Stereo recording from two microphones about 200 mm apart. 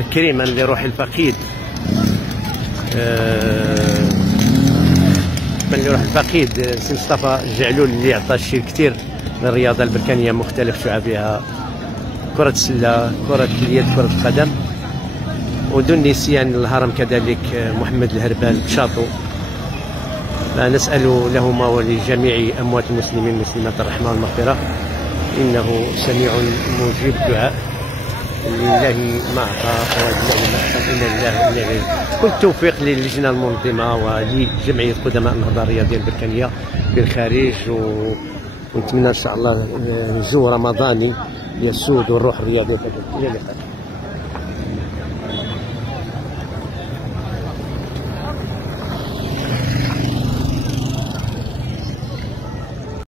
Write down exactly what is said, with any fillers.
كريما لروح الفقيد أه من لروح الفقيد سي مصطفى الجعلول اللي عطى الشيء كثير للرياضه البركانيه مختلف شعبها، كره السله، كره اليد، كره القدم، ودون نسيان الهرم كذلك محمد الهربال شاطو. نسأل لهما ولجميع أموات المسلمين المسلمات الرحمة والمغفرة، إنه سميع مجيب الدعاء. لله ما أعطى ولله ما أخذ، إنا لله وإنا إليه. كل التوفيق للجنة المنظمة ولجمعية قدماء النهضة الرياضية البركانية بالخارج، ونتمنى إن شاء الله جو رمضاني يسود الروح الرياضية. إلى اللقاء.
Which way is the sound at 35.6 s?
Centre (ahead or behind).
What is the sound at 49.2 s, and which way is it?
Vehicle, 40° right (ahead or behind).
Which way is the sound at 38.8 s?
15° left (ahead or behind).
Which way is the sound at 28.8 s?
20° left (ahead or behind).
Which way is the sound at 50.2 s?
30° right (ahead or behind).